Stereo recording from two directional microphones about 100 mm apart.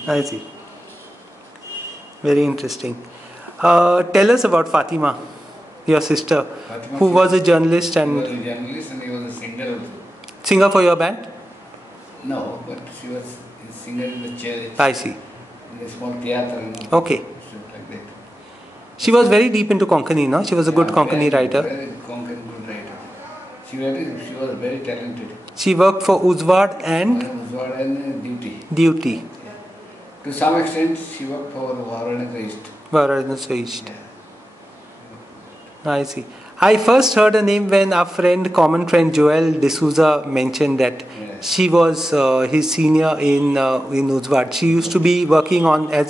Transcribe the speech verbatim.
I see. Very interesting. Uh, tell us about Fatima, your sister, Fatima, who was a journalist and... She was a journalist and he was a singer also. Singer for your band? No, but she was a singer in the church. I see. In a small theatre. You know, okay. Like that. She was very deep into Konkani, no? She was a yeah, good Konkani very, writer. Very Konkani good writer. She, very, she was very talented. She worked for Uzwad and... Uzwad and Duty. Duty. Yeah. To some extent, she worked for Varanasi East. Varanasi East. Yeah. I see. I first heard a name when our friend, common friend Joel D'Souza mentioned that yeah. she was uh, his senior in uh, in Uzwad. She used to be working on as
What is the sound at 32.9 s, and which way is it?
A man's voice, 5° right (ahead or behind).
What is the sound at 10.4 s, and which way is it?
Speech, 5° right (ahead or behind).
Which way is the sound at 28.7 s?
5° right (ahead or behind).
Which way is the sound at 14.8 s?
5° right (ahead or behind).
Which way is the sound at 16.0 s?
15° left (ahead or behind).